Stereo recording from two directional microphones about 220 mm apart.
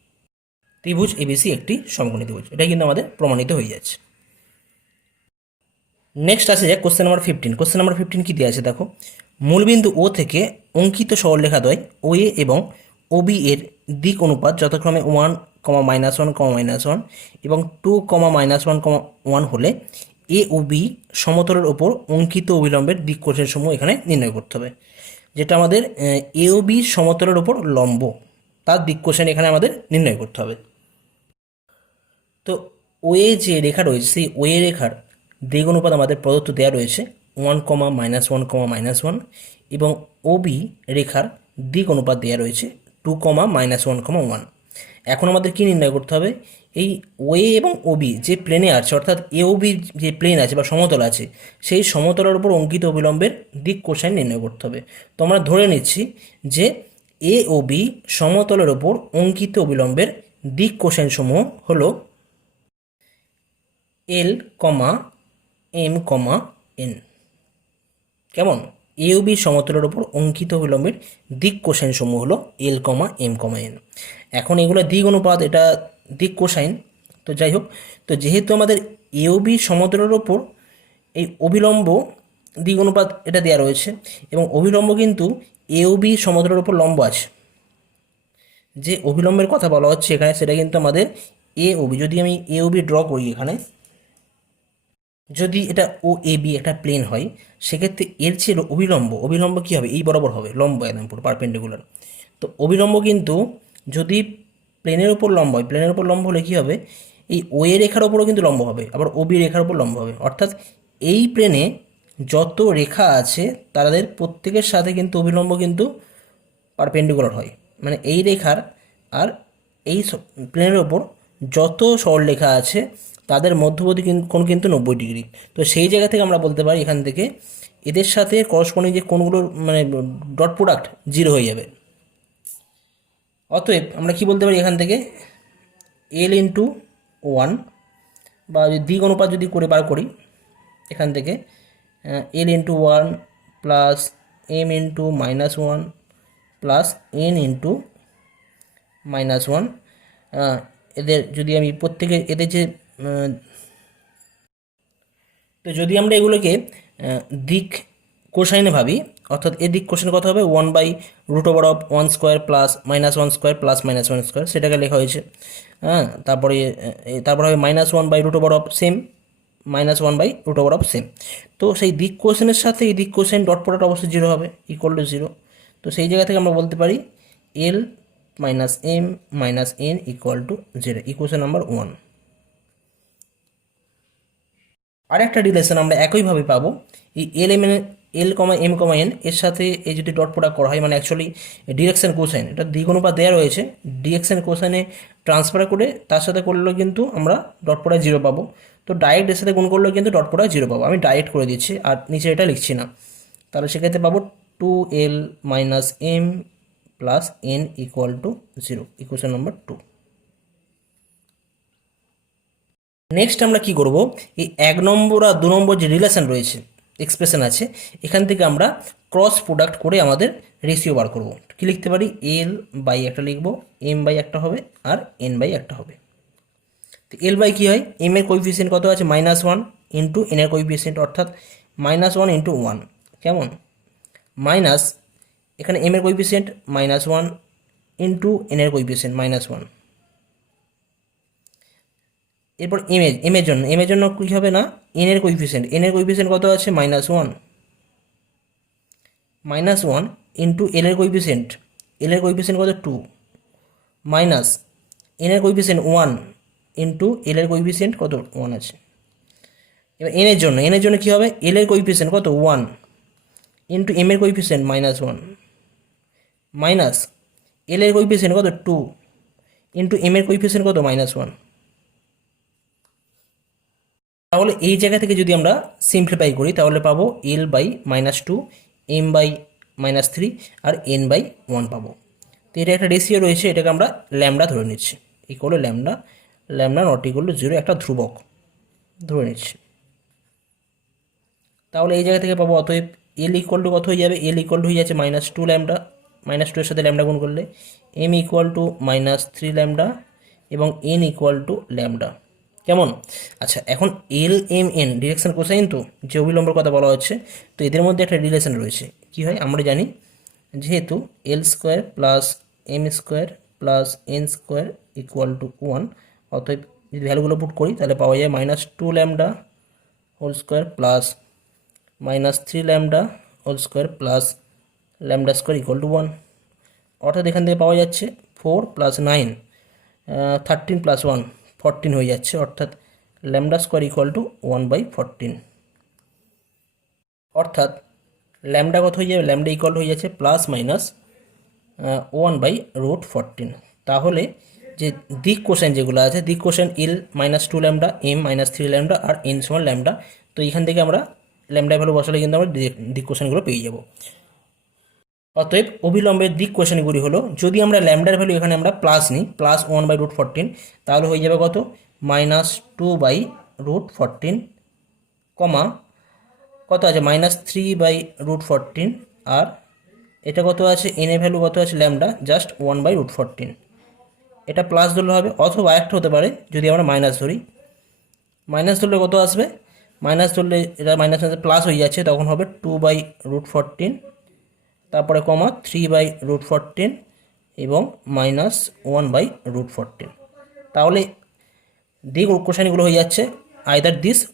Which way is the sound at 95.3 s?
40° right (ahead or behind).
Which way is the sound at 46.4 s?
40° right (ahead or behind).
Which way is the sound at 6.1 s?
30° right (ahead or behind).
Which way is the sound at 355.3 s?
40° right (ahead or behind).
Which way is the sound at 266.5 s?
40° right (ahead or behind).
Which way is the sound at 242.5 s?
40° right (ahead or behind).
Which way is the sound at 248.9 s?
40° right (ahead or behind).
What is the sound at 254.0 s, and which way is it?
Speech, 40° right (ahead or behind).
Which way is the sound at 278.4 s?
40° right (ahead or behind).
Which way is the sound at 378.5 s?
40° right (ahead or behind).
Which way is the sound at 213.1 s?
40° right (ahead or behind).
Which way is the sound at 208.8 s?
40° right (ahead or behind).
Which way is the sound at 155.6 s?
40° right (ahead or behind).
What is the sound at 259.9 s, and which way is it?
A man's voice, 40° right (ahead or behind).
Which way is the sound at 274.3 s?
40° right (ahead or behind).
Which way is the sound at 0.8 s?
35° right (ahead or behind).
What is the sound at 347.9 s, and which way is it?
Speech, 40° right (ahead or behind).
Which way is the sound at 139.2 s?
45° right (ahead or behind).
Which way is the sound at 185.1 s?
40° right (ahead or behind).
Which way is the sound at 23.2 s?
45° right (ahead or behind).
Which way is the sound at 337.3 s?
40° right (ahead or behind).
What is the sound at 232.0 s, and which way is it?
Speech, 45° right (ahead or behind).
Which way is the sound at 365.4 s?
45° right (ahead or behind).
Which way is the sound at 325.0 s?
40° right (ahead or behind).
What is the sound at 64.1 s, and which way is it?
Speech, 40° right (ahead or behind).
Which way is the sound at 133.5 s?
40° right (ahead or behind).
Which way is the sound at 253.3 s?
45° right (ahead or behind).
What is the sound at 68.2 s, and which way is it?
Speech, 35° right (ahead or behind).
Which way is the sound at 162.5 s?
40° right (ahead or behind).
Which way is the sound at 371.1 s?
40° right (ahead or behind).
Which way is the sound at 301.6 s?
40° right (ahead or behind).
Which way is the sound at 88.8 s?
45° right (ahead or behind).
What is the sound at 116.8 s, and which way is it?
Speech, 45° right (ahead or behind).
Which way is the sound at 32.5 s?
40° right (ahead or behind).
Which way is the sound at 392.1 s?
40° right (ahead or behind).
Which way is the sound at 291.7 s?
40° right (ahead or behind).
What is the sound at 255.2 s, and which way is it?
A man's voice, 40° right (ahead or behind).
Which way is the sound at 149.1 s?
45° right (ahead or behind).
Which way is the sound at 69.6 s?
40° right (ahead or behind).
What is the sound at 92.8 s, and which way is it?
Speech, 35° right (ahead or behind).